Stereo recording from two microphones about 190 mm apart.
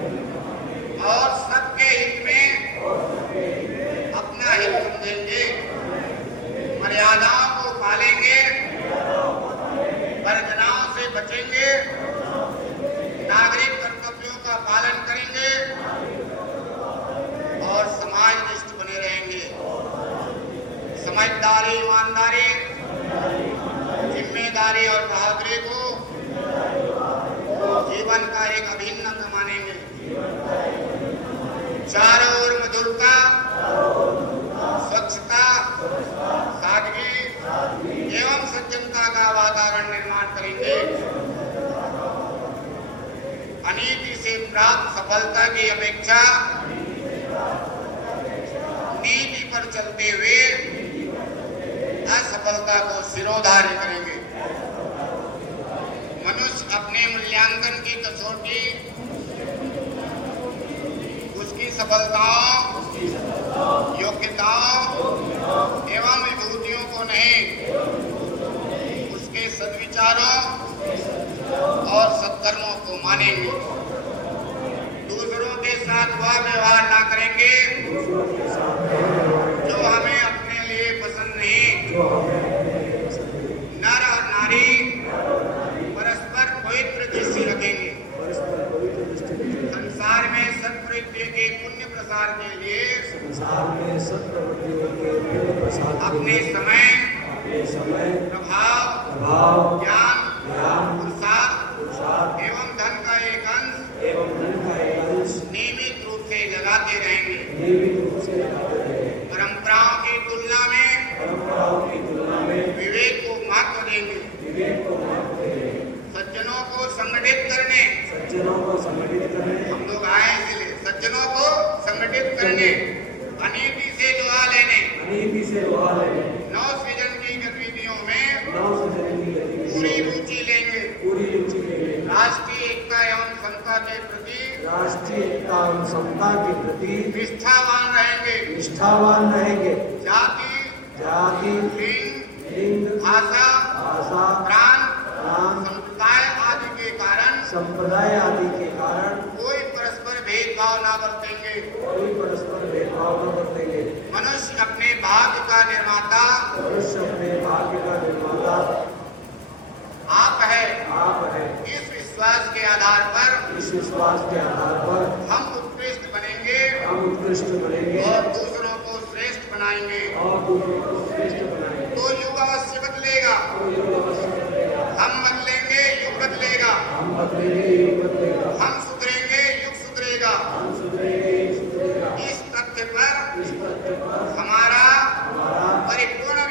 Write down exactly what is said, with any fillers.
और सबके हित में अपना हित समझेंगे, मर्यादाओं को पालेंगे, वर्जनाओं से बचेंगे, नागरिक कर्तव्यों का पालन करेंगे और समाजनिष्ठ बने रहेंगे। समझदारी, ईमानदारी, जिम्मेदारी और बहादुरी को जीवन का एक अभिन्न अंग मानेंगे। चारों ओर मधुरता, स्वच्छता, सादगी एवं सज्जनता का वातावरण निर्माण करेंगे। अनीति से प्राप्त सफलता की अपेक्षा नीति पर चलते हुए असफलता को सिरोधार्य करेंगे। मनुष्य अपने मूल्यांकन की कसौटी उसकी सफलताओं, योग्यताओं एवं विभूतियों को नहीं, उसके सद्विचारों और सत्कर्मों को मानेंगे। दूसरों के साथ वह व्यवहार ना करेंगे जो हमें अपने लिए पसंद नहीं। नर और नारी परस्पर पवित्र दृष्टि रखेंगे। संसार में सत्प्रवृत्तियों के पुण्य प्रसार के लिए अपने समय, प्रभाव, ज्ञान, पुरुषार्थ एवं धन का एक अंश नियमित रूप से लगाते रहेंगे। परंपराओं की तुलना में विवेक को महत्व देंगे। सज्जनों को संगठित करने हम लोग आए इसलिए सज्जनों को संगठित करने, अनीति से दुआ लेने, नव सृजन की गतिविधियों में पूरी रुचि लेंगे। राष्ट्रीय एकता एवं समता के प्रति राष्ट्रीय एकता एवं समता के प्रति निष्ठावान रहेंगे निष्ठावान रहेंगे जाति जाति लिंग लिंग भाषा भाषा प्रांत संप्रदाय आदि के कारण संप्रदाय आदि के कारण कोई परस्पर भेदभाव न बरतेंगे कोई परस्पर भेदभाव न बरतेंगे। मनुष्य अपने भाग्य का निर्माता मनुष्य अपने भाग्य का निर्माता आप है आप है इस विश्वास के आधार पर इस विश्वास के आधार पर हम उत्कृष्ट बनेंगे हम उत्कृष्ट बनेंगे और दूसरों को श्रेष्ठ बनाएंगे और दूसरों को श्रेष्ठ बनाएंगे। तो युग अवश्य बदलेगा हम बदलेंगे युग बदलेगा हम बदलेंगे युग बदलेगा हम सुधरेंगे युग सुधरेगा हम सुधरेंगे युग सुधरेगा। इस तथ्य पर इस तथ्य पर हमारा हमारा परिपूर्ण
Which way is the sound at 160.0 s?
45° right (ahead or behind).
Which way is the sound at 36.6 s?
45° right (ahead or behind).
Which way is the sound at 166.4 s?
45° right (ahead or behind).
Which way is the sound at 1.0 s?
45° right (ahead or behind).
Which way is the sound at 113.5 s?
45° right (ahead or behind).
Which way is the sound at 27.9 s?
40° right (ahead or behind).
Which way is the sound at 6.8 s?
45° right (ahead or behind).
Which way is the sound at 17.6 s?
45° right (ahead or behind).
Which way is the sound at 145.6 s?
45° right (ahead or behind).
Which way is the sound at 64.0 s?
45° right (ahead or behind).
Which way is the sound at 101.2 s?
40° right (ahead or behind).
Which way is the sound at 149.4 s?
45° right (ahead or behind).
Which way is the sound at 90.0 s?
40° right (ahead or behind).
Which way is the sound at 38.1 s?
40° right (ahead or behind).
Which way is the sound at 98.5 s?
45° right (ahead or behind).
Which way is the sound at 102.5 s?
40° right (ahead or behind).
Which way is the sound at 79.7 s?
45° right (ahead or behind).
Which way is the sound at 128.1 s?
45° right (ahead or behind).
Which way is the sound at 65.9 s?
45° right (ahead or behind).